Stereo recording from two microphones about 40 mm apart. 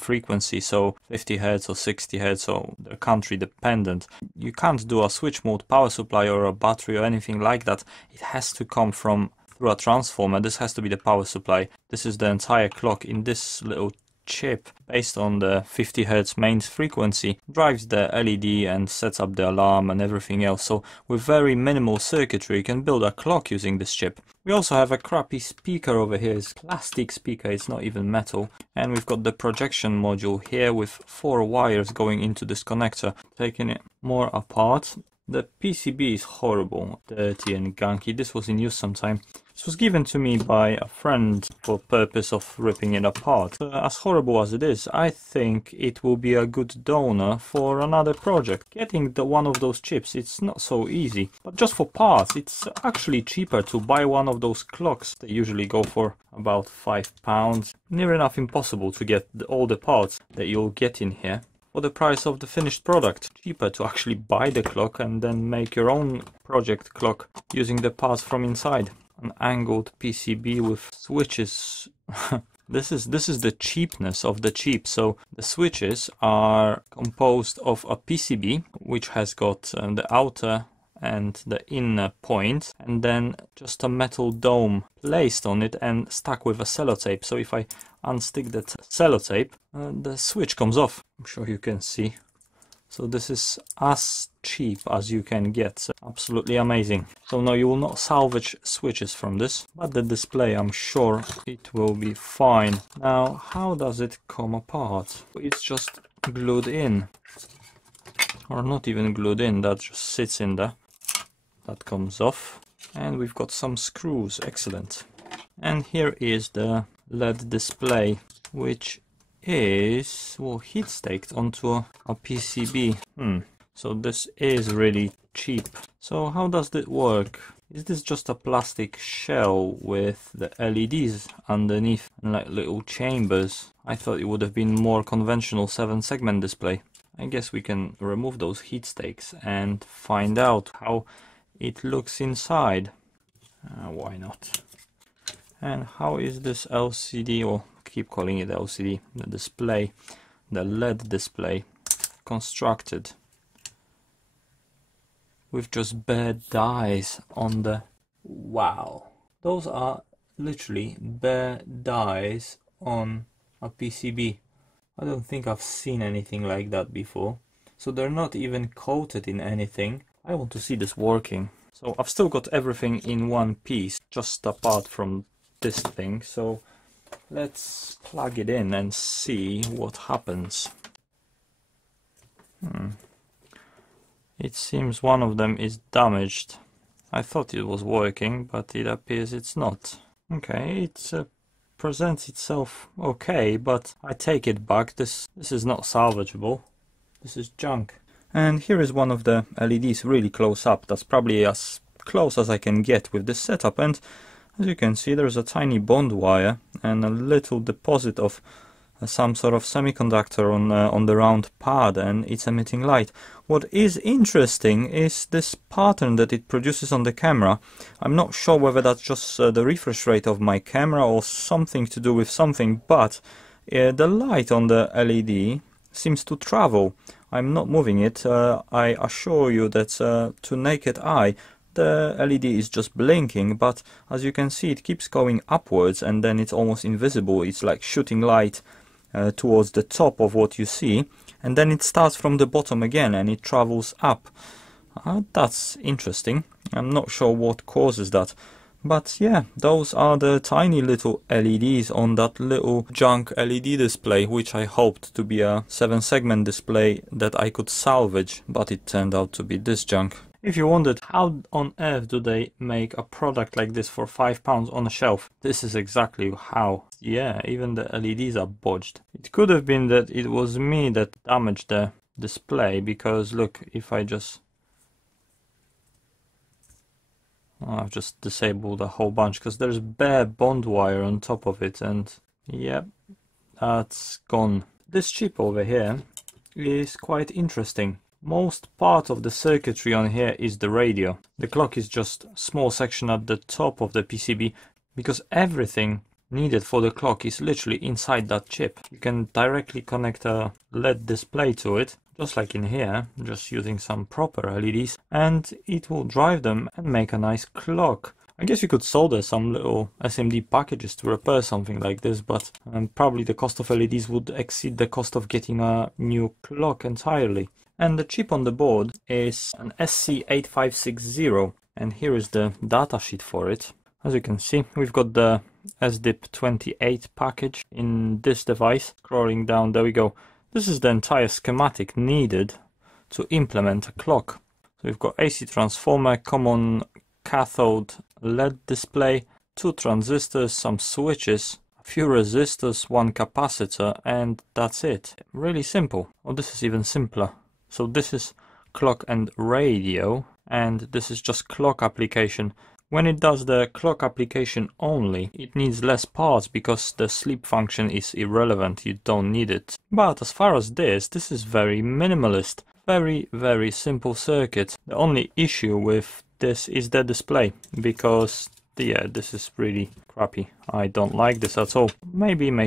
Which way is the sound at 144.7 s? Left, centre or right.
Centre.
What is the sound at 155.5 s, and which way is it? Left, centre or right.
Speech, centre.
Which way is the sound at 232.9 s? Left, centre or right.
Centre.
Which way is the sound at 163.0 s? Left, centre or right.
Centre.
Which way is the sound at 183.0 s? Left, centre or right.
Left.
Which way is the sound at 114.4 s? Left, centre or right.
Centre.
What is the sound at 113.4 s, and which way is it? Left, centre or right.
Speech, centre.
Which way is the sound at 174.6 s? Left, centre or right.
Centre.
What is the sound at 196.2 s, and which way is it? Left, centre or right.
Speech, left.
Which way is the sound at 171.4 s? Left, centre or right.
Centre.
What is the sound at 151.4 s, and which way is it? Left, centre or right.
Typing, centre.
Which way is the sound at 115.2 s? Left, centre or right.
Centre.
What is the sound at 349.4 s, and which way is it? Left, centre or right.
Speech, left.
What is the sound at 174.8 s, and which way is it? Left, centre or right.
Speech, left.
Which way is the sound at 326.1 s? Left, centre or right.
Left.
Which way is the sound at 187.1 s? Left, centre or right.
Centre.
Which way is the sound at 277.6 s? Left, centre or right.
Left.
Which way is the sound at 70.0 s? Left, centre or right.
Left.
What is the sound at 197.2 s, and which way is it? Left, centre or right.
Speech, left.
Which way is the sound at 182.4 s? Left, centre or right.
Left.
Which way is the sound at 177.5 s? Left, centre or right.
Left.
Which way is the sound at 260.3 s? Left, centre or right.
Left.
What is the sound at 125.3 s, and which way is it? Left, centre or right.
Speech, left.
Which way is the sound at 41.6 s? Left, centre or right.
Centre.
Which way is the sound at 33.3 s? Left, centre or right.
Left.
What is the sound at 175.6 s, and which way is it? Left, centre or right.
Speech, centre.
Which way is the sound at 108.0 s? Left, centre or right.
Centre.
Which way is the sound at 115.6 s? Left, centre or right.
Centre.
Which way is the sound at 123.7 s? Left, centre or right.
Centre.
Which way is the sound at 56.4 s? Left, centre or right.
Left.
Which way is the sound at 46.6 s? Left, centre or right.
Centre.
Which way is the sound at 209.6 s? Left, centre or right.
Centre.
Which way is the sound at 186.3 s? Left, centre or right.
Centre.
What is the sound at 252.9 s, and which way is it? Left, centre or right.
Speech, centre.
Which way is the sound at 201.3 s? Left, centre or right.
Centre.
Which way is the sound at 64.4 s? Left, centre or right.
Centre.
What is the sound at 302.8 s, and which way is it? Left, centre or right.
Speech, left.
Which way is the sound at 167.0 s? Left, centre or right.
Left.